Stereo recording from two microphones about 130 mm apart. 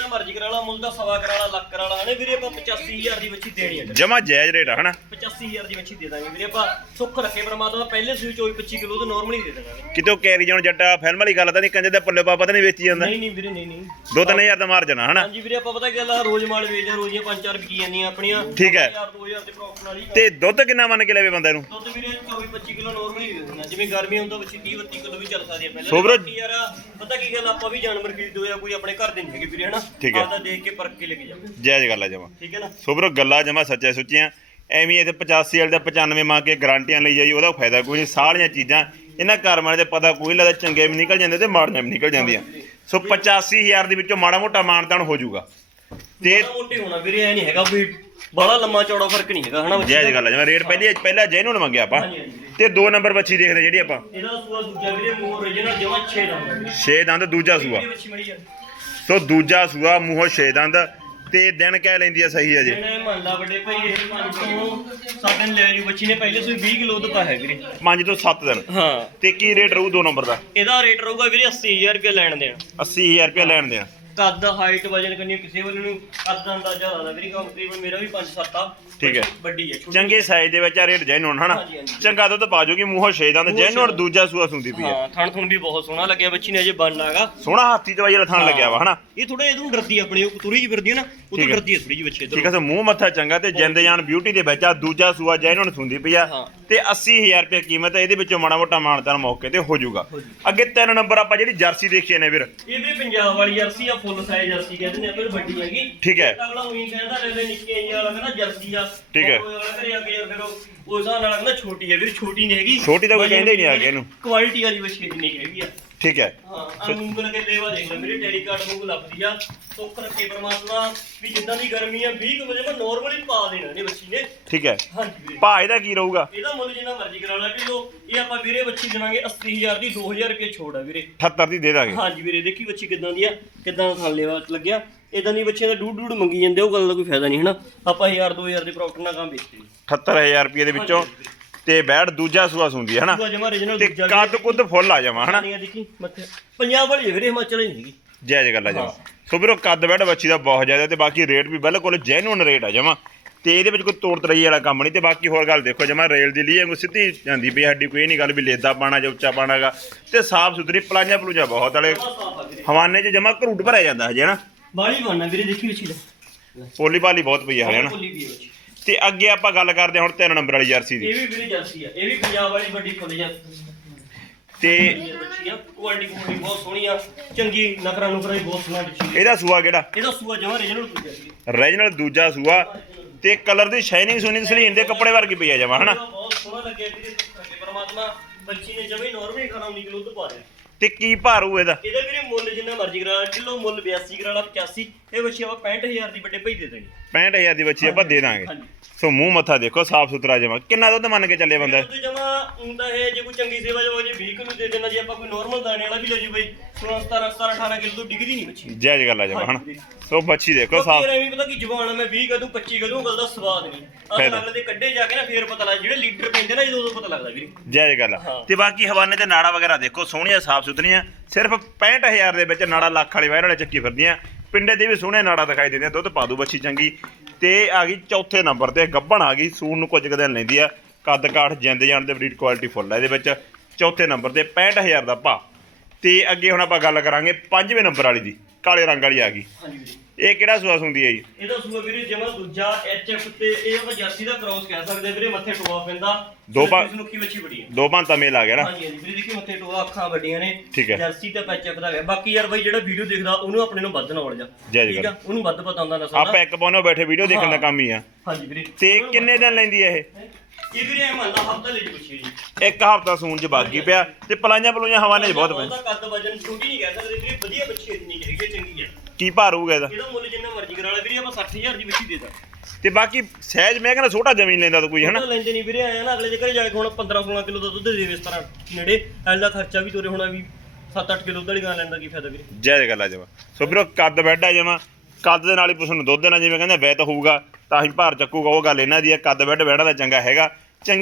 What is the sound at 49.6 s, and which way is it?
A man's voice, 10° left (ahead or behind).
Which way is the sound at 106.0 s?
15° left (ahead or behind).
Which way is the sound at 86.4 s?
60° left (ahead or behind).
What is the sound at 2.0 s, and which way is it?
Speech, 25° left (ahead or behind).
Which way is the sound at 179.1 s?
20° left (ahead or behind).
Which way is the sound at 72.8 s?
15° left (ahead or behind).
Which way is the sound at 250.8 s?
15° left (ahead or behind).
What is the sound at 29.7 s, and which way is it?
A man's voice, 10° left (ahead or behind).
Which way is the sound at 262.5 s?
10° left (ahead or behind).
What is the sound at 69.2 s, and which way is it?
A man's voice, 10° left (ahead or behind).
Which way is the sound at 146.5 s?
20° left (ahead or behind).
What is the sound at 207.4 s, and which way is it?
A man's voice, 35° left (ahead or behind).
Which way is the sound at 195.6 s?
70° left (ahead or behind).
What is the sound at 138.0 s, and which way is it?
A man's voice, 40° left (ahead or behind).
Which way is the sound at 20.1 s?
20° left (ahead or behind).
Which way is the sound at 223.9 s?
15° left (ahead or behind).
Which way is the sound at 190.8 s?
10° left (ahead or behind).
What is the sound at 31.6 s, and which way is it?
A man's voice, 5° left (ahead or behind).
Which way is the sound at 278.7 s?
60° left (ahead or behind).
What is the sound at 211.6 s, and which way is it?
A man's voice, 40° left (ahead or behind).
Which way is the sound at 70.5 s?
45° left (ahead or behind).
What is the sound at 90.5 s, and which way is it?
Speech, 90° left.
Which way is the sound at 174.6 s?
10° left (ahead or behind).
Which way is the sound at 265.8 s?
40° left (ahead or behind).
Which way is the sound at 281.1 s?
60° left (ahead or behind).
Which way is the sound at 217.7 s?
15° left (ahead or behind).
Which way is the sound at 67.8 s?
10° left (ahead or behind).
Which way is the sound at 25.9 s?
10° left (ahead or behind).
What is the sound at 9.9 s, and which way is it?
Speech, 5° left (ahead or behind).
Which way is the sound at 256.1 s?
15° left (ahead or behind).